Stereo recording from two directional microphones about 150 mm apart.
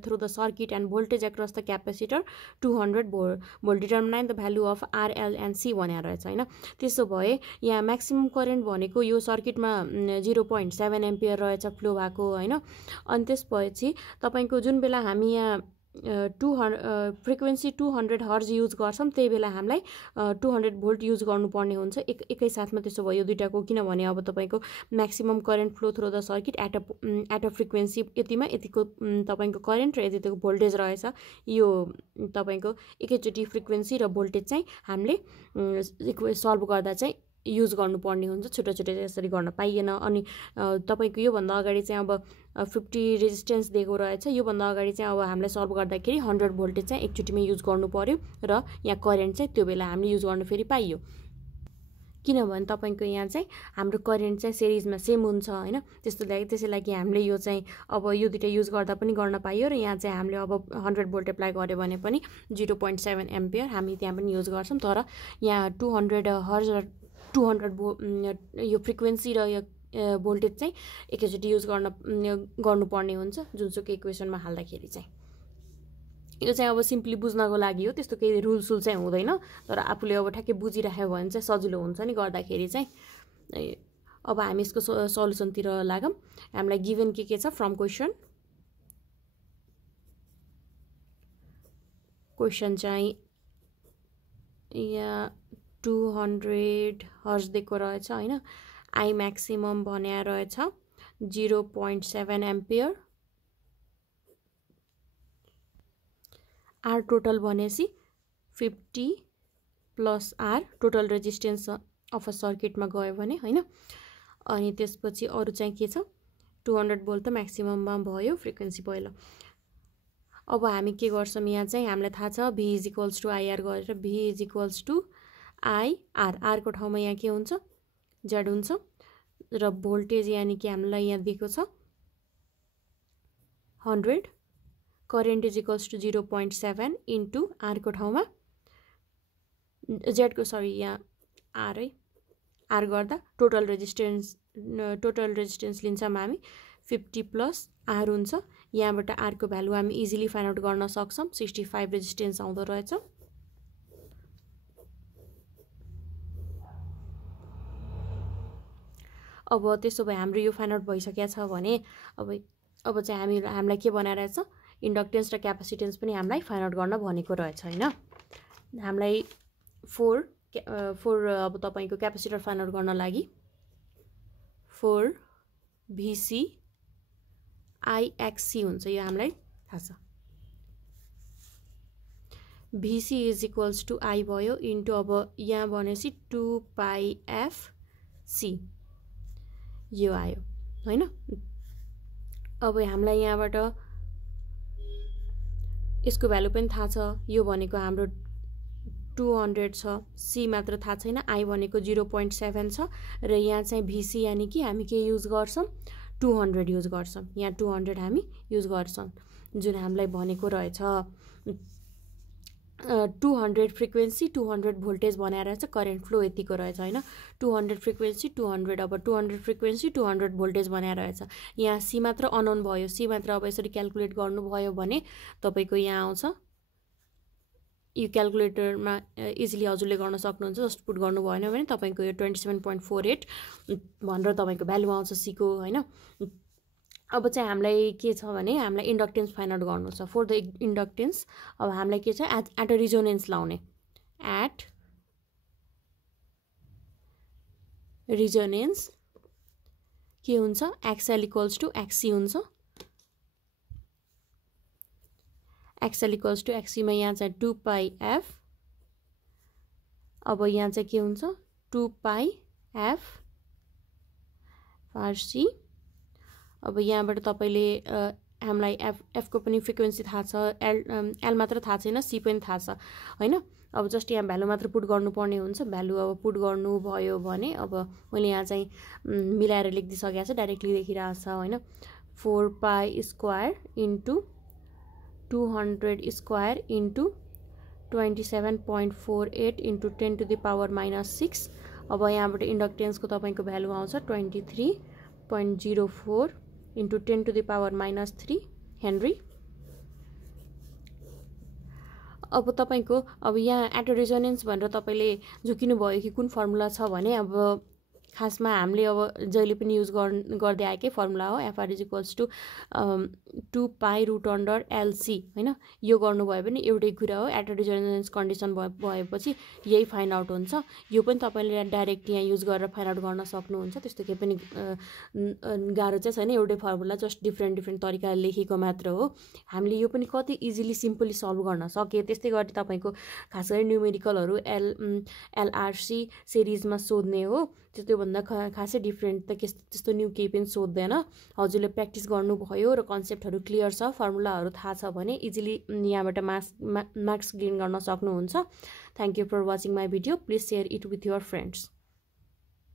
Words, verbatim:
through the circuit and voltage across the capacitor two hundred volt. Determine the value of R L and C भनेर रहेछ हैन. त्यसो भए यहाँ maximum current भनेको यो सर्किटमा zero point seven ampere रहेछ flow भएको हैन. अनि त्यसपछि तपाईको जुन बेला हामी यहाँ two hundred frequency two hundred हर्ज युज गर्छौं त्यही बेला हामीलाई two hundred भोल्ट युज गर्नुपर्ने हुन्छ एक एकै साथमा. त्यसो भयो दुईटाको किनभने अब तपाईको maximum current flow through the circuit at a at a frequency यतिमा यतिको तपाईको करेन्ट र यतिको भोल्टेज रहेछ. यो तपाईको एकैचोटी फ्रिक्वेन्सी र भोल्टेज चाहिँ हामीले इक्वेसन सल्भ गर्दा चाहिँ युज गर्नुपर्ने हुन्छ. छोटो छोटो यसरी गर्न पाइएन. अनि तपाईको यो भन्दा अगाडि चाहिँ अब fifty रेजिस्टेन्स दिएको रहेछ. यो भन्दा अगाडि चाहिँ अब हामीले सल्भ गर्दाखेरि one hundred भोल्टेज चाहिँ एकचोटीमै युज गर्नु पर्यो र यहाँ करेन्ट चाहिँ त्यो बेला हामीले युज गर्न फेरि पाइयो किनभने तपाईको यहाँ चाहिँ हाम्रो करेन्ट चाहिँ सिरिजमा सेम हुन्छ हैन. त्यस्तो लागि त्यसै लागि हामीले यो चाहिँ अब यो दुईटा युज गर्दा पनि गर्न पाइयो र यहाँ चाहिँ हामीले अब one hundred भोल्ट एप्लाई गर्यो भने पनि zero point seven एम्पियर हामी त्यहाँ पनि युज गर्छौं. तर यहाँ two hundred हर्ज र two hundred यो फ्रिक्वेन्सी र यो भोल्टेज चाहिँ एकैचोटी युज गर्न गर्नुपर्ने हुन्छ जुनसुकै इक्वेसनमा हाल्दाखेरि चाहिँ. यो चाहिँ अब सिम्पली बुझ्नको लागि हो. त्यस्तो केही रुल सुल चाहिँ हुँदैन. तर आफूले अब ठ्याक्कै बुझिराख्यो भने चाहिँ सजिलो हुन्छ नि गर्दाखेरि चाहिँ. अब हामी यसको सल्युसनतिर लागौं. हामीलाई गिभन के के छ फ्रम क्वेशन. क्वेशन चाहिँ यहाँ two hundred हर्ज दिएको रहेछ हैन. I maximum भन्या रहेछ zero point seven ampere. R total भनेसी fifty plus R total resistance of a circuit मा गयो भने हैन. अनि त्यसपछि अरु चाहिँ के छ two hundred भोल्ट त म्याक्सिमम मा भयो फ्रिक्वेन्सी पहिलो. अब हामी के गर्छौं यहाँ चाहिँ हामीलाई थाहा छ V is equals to I R गरेर V is equals to I R. R को ठाउँमा यहाँ के हुन्छ Z हुन्छ र भोल्टेज यानी कि हामीलाई यहाँ दिएको छ one hundred. Current is equals to zero point seven into R को ठाउँमा Z को सरी यहाँ R है R गर्दा टोटल रेजिस्टेन्स टोटल रेजिस्टेन्स लिन्छौं हामी fifty प्लस R हुन्छ. यहाँबाट R को भ्यालु हामी इजिली फाइन्ड आउट गर्न सक्छौं. sixty-five रेजिस्टेन्स आउँदो रहेछ. अब त्यसो भए हाम्रो यो फाइन्ड आउट भइसकेको छ भने अब अब चाहिँ हामी हामीलाई के बनाइरहेछ इन्डक्टेन्स र क्यापेसिटेन्स पनि हामीलाई फाइन्ड आउट गर्न भनेको रहेछ हैन. हामीलाई four four अब तपाईको क्यापेसिटर फाइन्ड आउट गर्न लागि four V C आईएक्सी हुन्छ, यो हामीलाई थाहा छ। भीसी इज इक्वल्स टू आई भयो इन्टु अब यहाँ भनेपछि टू पाई एफ सी यो आयो हैन। अब हामीलाई यहाँबाट यसको भ्यालु पनि थाहा छ, यो भनेको हाम्रो टू हन्ड्रेड छ, सी मात्र थाहा छैन, आई भनेको जीरो पोइन्ट सेभेन छ र यहाँ चाहिँ भीसी यानी कि हामी के युज गर्छौं टू हन्ड्रेड युज गर्छौं, यहाँ टू हन्ड्रेड हामी युज गर्छौं जुन हामीलाई भनेको रहेछ to hundred frequency to hundred voltage बनाएर चाहिँ करेन्ट फ्लो यतिको रहेछ हैन। To hundred frequency to hundred अब to hundred frequency to hundred voltage बनाएर रहेछ। यहाँ सी मात्र अननोन भयो, सी मात्र अब यसरी क्याल्कुलेट गर्नुभयो भने तपाईको यहाँ आउँछ, यो क्याल्कुलेटरमा इजिली हजुरले गर्न सक्नुहुन्छ, जस्ट पुट गर्नु भएन भने तपाईको यो twenty seven point four eight भनेर तपाईको भ्यालु आउँछ सी को हैन। अब चाहिँ हामीलाई के छ भने हामीलाई इन्डक्टेन्स फाइन्ड आउट गर्नु छ। फर द इन्डक्टेन्स अब हामीलाई के छ एट एट अ रिजोनेन्स लाउने, एट रिजोनेन्स के हुन्छ एक्सएल इक्वल्स टू एक्सी हुन्छ। एक्सएल इक्वल्स टू एक्सी मा यहाँ चाहिँ टू पाई एफ, अब यहाँ चाहिँ के हुन्छ to pi F R C. अब यहाँबाट तपाईले हामीलाई एफ एफ को पनि फ्रिक्वेन्सी थाहा छ, एल एल मात्र थाहा छैन, सी पनि थाहा छ हैन। अब जस्ट यहाँ भ्यालु मात्र पुट गर्नुपर्ने हुन्छ। भ्यालु अब पुट गर्नु भयो भने अब मैले यहाँ चाहिँ मिलाएर लेख्दै सकेको छु, डाइरेक्टली देखिरहेको छ हैन। Four pi square into two hundred square into twenty seven point four eight into ten to the power minus six. अब यहाँबाट इन्डक्टेन्सको तपाईँको भ्यालु आउँछ twenty three point zero four into ten to the power minus three Henry. अब तपाईको अब यहाँ at a resonance भनेर तपाईले झुकिनु भयो कि कुन फर्मुला छ भने अब खासमा हामीले अब जहिले पनि युज गर्दै आएकै फर्मुला हो, FR is equals to to pi root under LC हैन। यो गर्नुभयो भने एउटै कुरा हो, एट अ रेजोनेन्स कन्डिसन भएपछि यही फाइन्ड आउट हुन्छ। यो पनि तपाईले डाइरेक्ट यहाँ युज गरेर फाइन्ड आउट गर्न सक्नुहुन्छ, त्यस्तो केही पनि गाह्रो चाहिँ छैन, एउटै फर्मुला जस्ट डिफ्रेन्ट डिफ्रेन्ट तरिकाले लेखेको मात्र हो। हामीले यो पनि कति इजिली सिम्पली सल्भ गर्न सके। त्यस्तै गरी तपाईको खास गरी न्युमेरिकलहरु एल एलआरसी सिरिजमा सोध्ने हो, त्यो भन्दा खासै डिफ्रेन्ट त त्यस्तो न्यू केही पनि सोध्दैन। हजुरले प्र्याक्टिस गर्नुभयो र कन्सेप्टहरु क्लियर छ, फर्मुलाहरु थाहा छ भने इजिली यहाँबाट मार्क्स मार्क्स गेन गर्न सक्नुहुन्छ। Thank you for watching my video. Please share it with your friends.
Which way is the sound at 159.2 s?
40° right (ahead or behind).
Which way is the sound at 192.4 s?
45° right (ahead or behind).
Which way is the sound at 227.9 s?
50° right (ahead or behind).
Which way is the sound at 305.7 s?
25° right (ahead or behind).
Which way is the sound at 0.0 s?
30° right (ahead or behind).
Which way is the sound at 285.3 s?
15° right (ahead or behind).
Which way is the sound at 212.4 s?
35° right (ahead or behind).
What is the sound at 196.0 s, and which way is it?
A woman's voice, 35° right (ahead or behind).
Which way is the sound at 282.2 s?
25° right (ahead or behind).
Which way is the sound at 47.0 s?
35° right (ahead or behind).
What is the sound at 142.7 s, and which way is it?
A woman's voice, 40° right (ahead or behind).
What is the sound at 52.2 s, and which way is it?
A woman's voice, 20° right (ahead or behind).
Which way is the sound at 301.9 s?
30° right (ahead or behind).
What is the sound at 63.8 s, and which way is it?
A woman's voice, 20° right (ahead or behind).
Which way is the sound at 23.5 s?
30° right (ahead or behind).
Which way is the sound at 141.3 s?
40° right (ahead or behind).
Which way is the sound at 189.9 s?
45° right (ahead or behind).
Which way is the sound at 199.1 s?
40° right (ahead or behind).